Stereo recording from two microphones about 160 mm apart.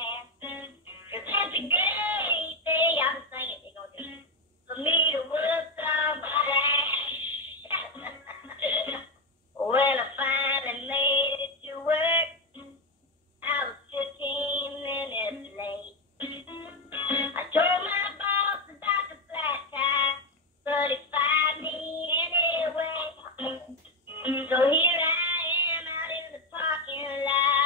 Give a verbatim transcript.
So here I am out in the parking lot.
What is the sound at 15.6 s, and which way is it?
Music, 30° left (ahead or behind).